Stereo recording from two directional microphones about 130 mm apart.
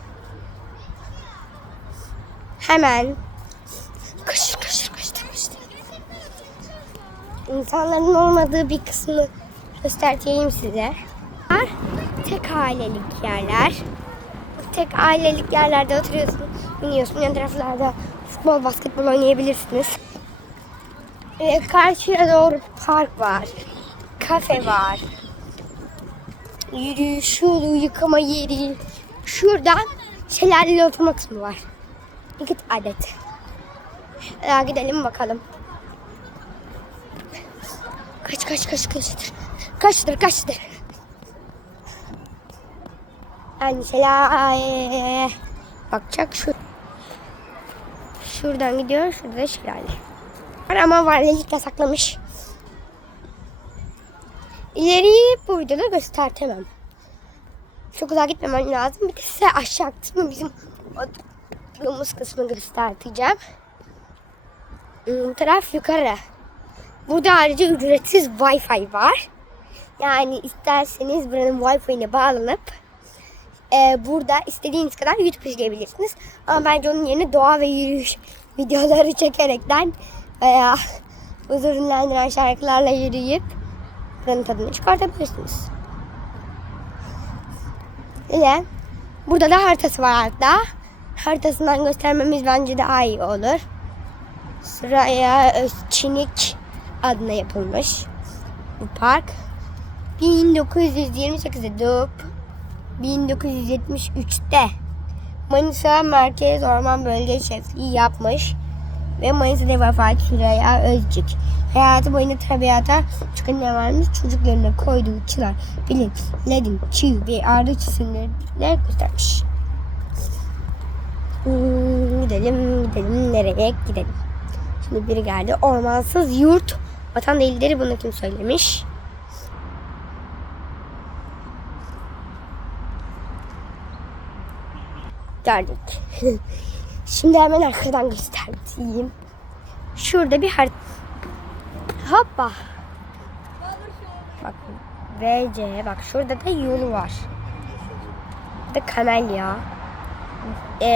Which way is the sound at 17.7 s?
20° right (ahead or behind).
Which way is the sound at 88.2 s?
20° right (ahead or behind).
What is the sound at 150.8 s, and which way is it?
Speech, 5° left (ahead or behind).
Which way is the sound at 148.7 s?
10° left (ahead or behind).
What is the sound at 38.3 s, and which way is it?
Speech, centre (ahead or behind).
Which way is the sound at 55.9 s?
25° right (ahead or behind).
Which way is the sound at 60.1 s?
25° right (ahead or behind).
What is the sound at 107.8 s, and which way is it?
A woman's voice, 10° right (ahead or behind).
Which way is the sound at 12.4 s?
10° left (ahead or behind).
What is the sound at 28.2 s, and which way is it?
A woman's voice, centre (ahead or behind).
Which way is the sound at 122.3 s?
5° right (ahead or behind).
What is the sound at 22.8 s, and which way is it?
Speech, 20° right (ahead or behind).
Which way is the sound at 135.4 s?
10° right (ahead or behind).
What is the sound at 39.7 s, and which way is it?
A woman's voice, 5° right (ahead or behind).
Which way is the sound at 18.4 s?
35° left (ahead or behind).